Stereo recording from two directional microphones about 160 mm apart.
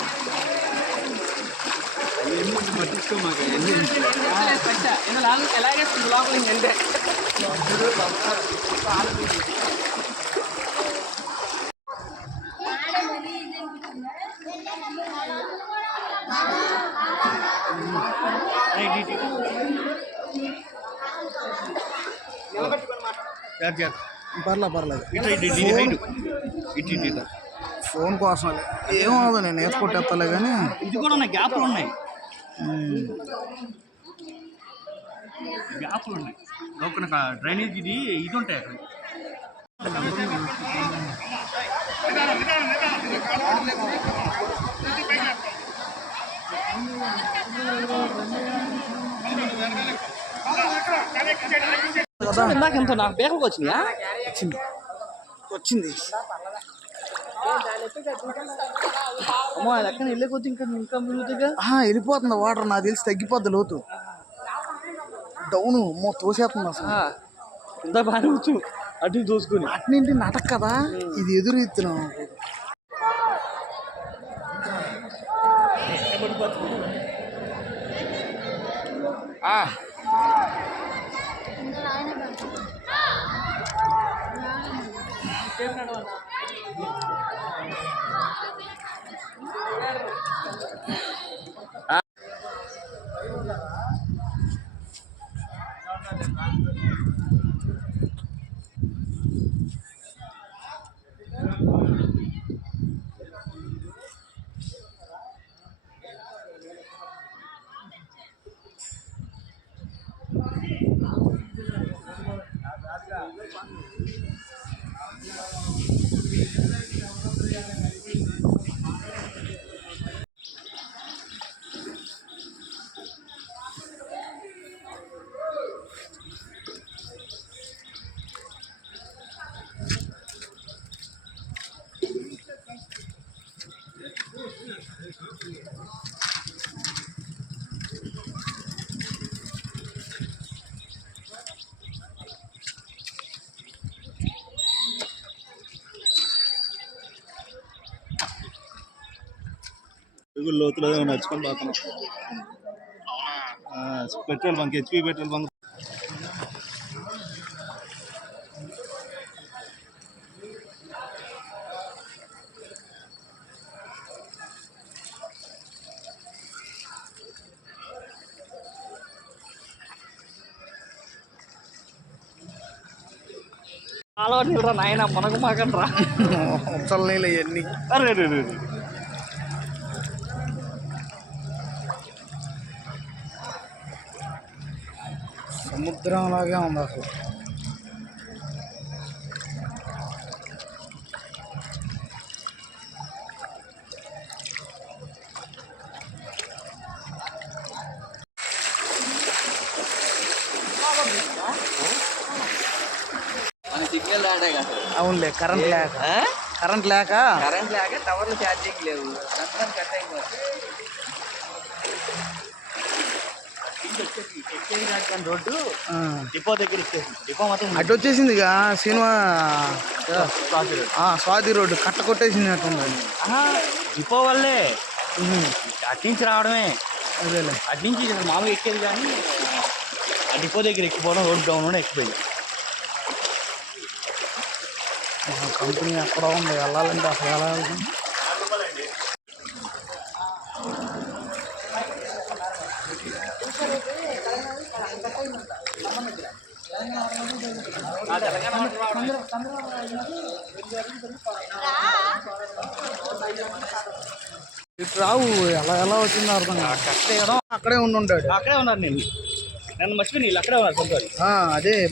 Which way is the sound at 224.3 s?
30° left (ahead or behind).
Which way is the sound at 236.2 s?
5° right (ahead or behind).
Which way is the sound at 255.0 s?
5° left (ahead or behind).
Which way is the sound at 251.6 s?
10° right (ahead or behind).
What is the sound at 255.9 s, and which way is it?
Speech, 65° right (ahead or behind).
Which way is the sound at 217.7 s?
5° right (ahead or behind).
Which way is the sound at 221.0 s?
10° right (ahead or behind).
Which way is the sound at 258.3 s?
35° left (ahead or behind).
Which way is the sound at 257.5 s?
Centre (ahead or behind).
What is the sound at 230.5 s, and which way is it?
Speech, 60° left (ahead or behind).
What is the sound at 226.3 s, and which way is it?
Speech, 15° left (ahead or behind).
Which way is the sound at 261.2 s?
5° right (ahead or behind).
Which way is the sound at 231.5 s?
30° left (ahead or behind).